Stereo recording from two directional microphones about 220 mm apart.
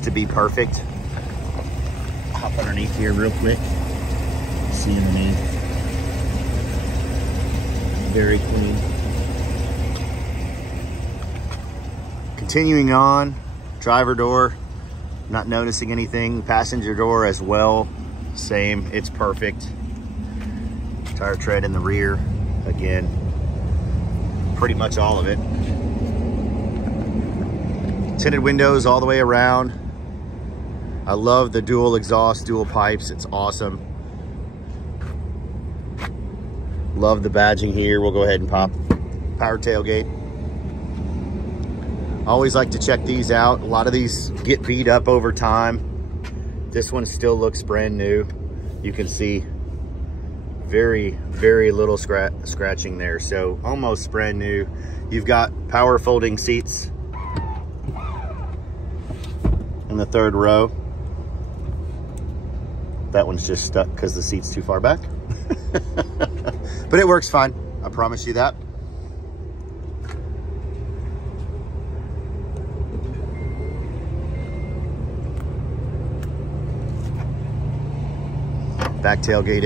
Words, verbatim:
to be perfect. Hop underneath here real quick. See underneath. Very clean. Continuing on, driver door, not noticing anything. Passenger door as well, same, it's perfect. Tire tread in the rear, again, pretty much all of it. Tinted windows all the way around. I love the dual exhaust, dual pipes, it's awesome. Love the badging here. We'll go ahead and pop power tailgate. Always like to check these out. A lot of these get beat up over time. This one still looks brand new. You can see very, very little scratch, scratching there. So almost brand new. You've got power folding seats in the third row. That one's just stuck because the seat's too far back. But it works fine. I promise you that. Back tailgate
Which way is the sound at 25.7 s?
45° left (ahead or behind).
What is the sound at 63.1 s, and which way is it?
Speech, 10° left (ahead or behind).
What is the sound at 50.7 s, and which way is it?
Speech, 10° left (ahead or behind).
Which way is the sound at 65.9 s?
20° left (ahead or behind).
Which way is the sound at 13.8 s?
25° left (ahead or behind).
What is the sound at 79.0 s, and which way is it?
Speech, 15° left (ahead or behind).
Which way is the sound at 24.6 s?
5° left (ahead or behind).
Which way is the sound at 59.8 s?
10° left (ahead or behind).